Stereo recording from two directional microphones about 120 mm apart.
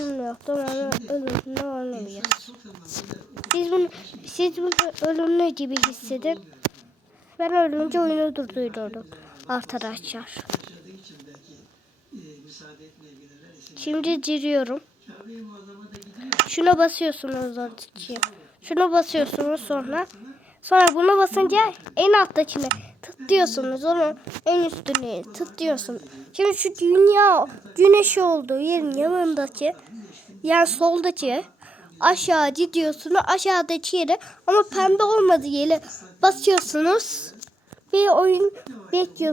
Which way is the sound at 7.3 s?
20° right (ahead or behind).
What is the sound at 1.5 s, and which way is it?
Speech, centre (ahead or behind).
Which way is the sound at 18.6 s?
10° right (ahead or behind).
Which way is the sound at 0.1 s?
5° left (ahead or behind).